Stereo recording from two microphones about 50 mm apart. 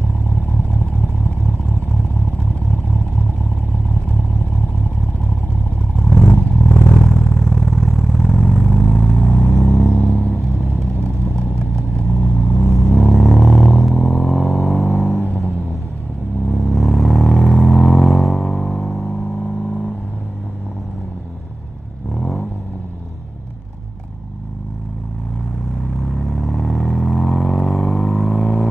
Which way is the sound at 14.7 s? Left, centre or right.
Centre.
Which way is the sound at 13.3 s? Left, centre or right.
Centre.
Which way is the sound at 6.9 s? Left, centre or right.
Centre.